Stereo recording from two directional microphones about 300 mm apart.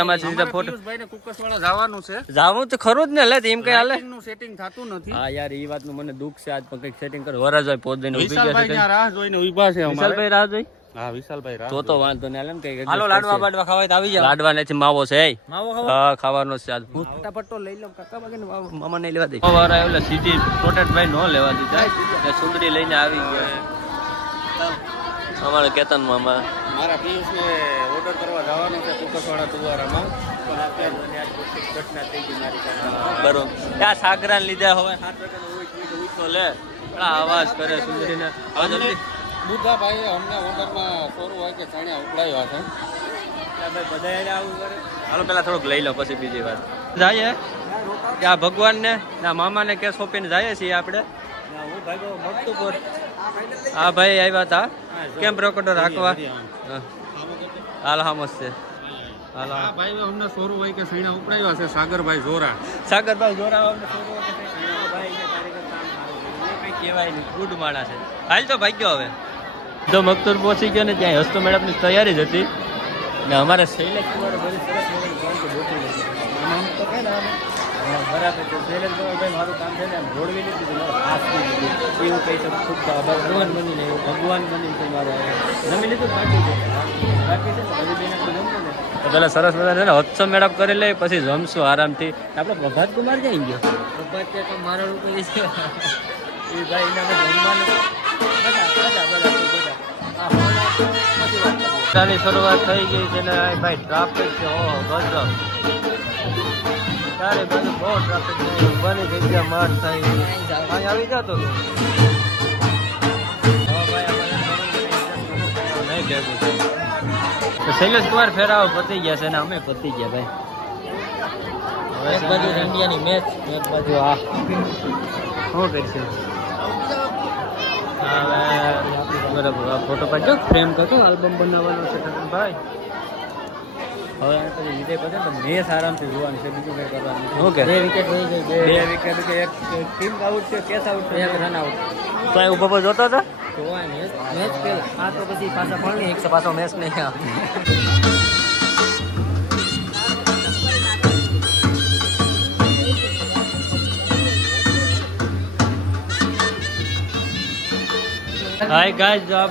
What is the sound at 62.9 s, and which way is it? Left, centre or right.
A man's voice, centre.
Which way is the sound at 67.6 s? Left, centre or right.
Centre.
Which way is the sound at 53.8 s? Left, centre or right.
Centre.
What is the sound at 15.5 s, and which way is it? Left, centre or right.
Speech, centre.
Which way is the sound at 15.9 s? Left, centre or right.
Centre.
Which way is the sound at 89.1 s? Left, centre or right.
Centre.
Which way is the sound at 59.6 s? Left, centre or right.
Right.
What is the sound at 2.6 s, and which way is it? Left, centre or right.
Speech, centre.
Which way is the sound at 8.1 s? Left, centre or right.
Centre.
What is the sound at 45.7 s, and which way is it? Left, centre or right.
A man's voice, centre.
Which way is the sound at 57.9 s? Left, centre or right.
Centre.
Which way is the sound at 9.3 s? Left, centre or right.
Left.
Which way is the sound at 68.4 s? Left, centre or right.
Centre.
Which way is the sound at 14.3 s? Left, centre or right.
Centre.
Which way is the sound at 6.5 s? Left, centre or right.
Centre.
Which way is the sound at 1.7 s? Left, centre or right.
Centre.